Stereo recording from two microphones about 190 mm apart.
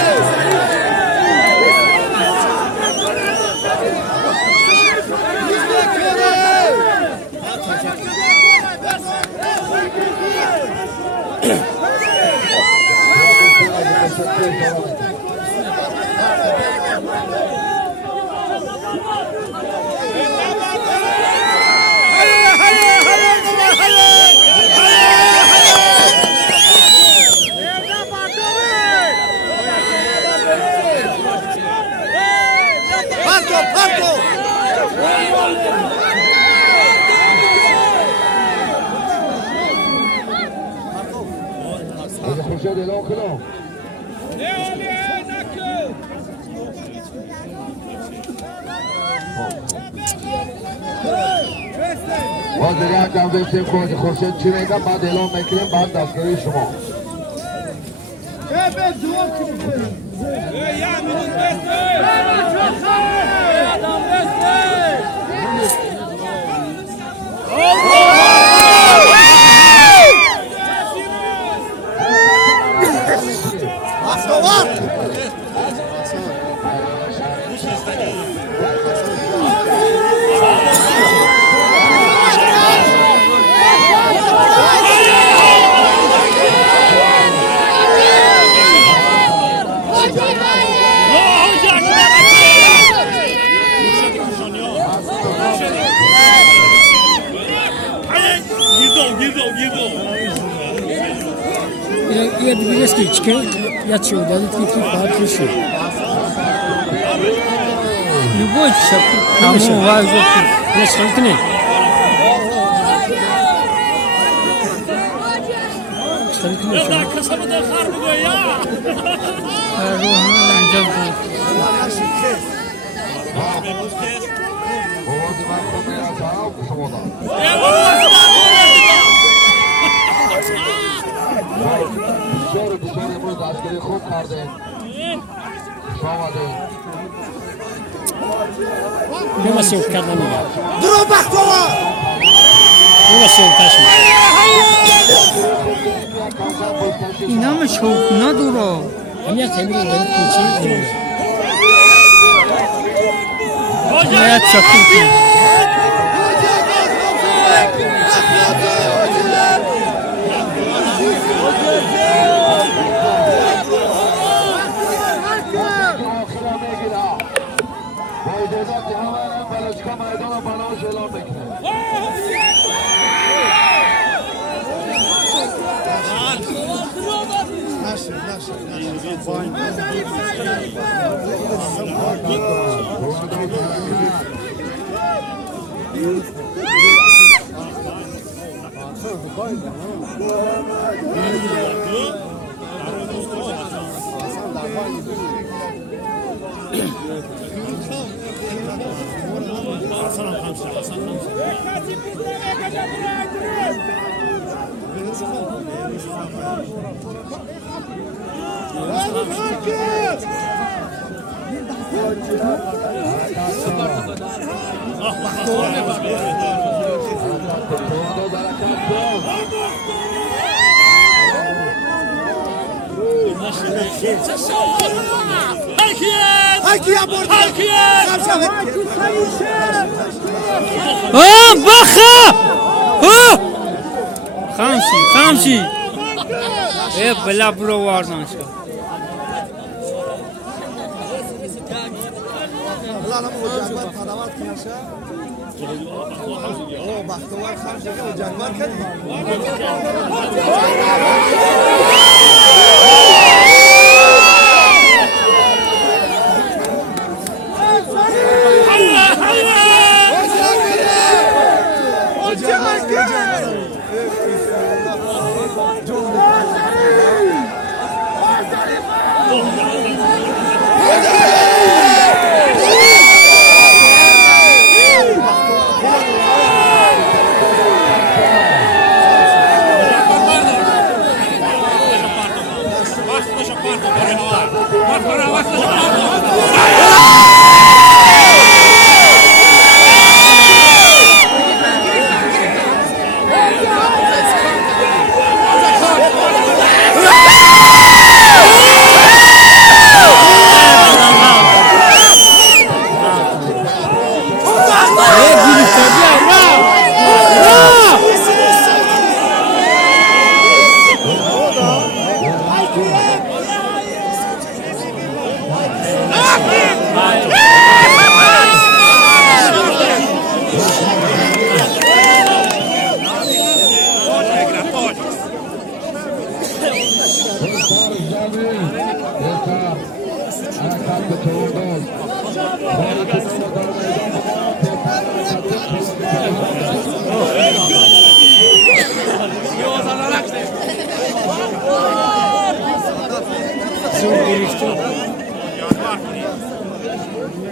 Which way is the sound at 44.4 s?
35° left (ahead or behind).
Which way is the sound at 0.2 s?
70° left (ahead or behind).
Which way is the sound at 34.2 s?
65° left (ahead or behind).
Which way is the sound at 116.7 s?
30° right (ahead or behind).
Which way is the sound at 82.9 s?
55° right (ahead or behind).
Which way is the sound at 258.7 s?
30° right (ahead or behind).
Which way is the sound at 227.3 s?
30° right (ahead or behind).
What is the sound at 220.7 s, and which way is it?
Crowd, 85° right.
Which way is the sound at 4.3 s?
60° left (ahead or behind).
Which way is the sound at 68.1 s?
45° left (ahead or behind).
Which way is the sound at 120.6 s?
30° left (ahead or behind).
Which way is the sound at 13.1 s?
60° left (ahead or behind).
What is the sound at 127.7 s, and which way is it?
Speech, 35° left (ahead or behind).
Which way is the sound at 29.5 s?
60° left (ahead or behind).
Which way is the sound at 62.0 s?
70° left (ahead or behind).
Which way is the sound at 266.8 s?
65° left (ahead or behind).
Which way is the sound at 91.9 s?
45° left (ahead or behind).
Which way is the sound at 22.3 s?
60° left (ahead or behind).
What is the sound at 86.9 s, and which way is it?
Crowd, 50° right (ahead or behind).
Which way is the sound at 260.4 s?
50° left (ahead or behind).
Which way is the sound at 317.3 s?
5° left (ahead or behind).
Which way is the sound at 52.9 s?
50° left (ahead or behind).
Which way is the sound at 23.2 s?
60° left (ahead or behind).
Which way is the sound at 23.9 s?
20° right (ahead or behind).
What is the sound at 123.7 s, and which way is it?
Speech, 35° left (ahead or behind).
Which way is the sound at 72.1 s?
45° left (ahead or behind).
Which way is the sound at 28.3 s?
60° left (ahead or behind).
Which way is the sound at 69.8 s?
45° left (ahead or behind).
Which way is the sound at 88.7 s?
45° left (ahead or behind).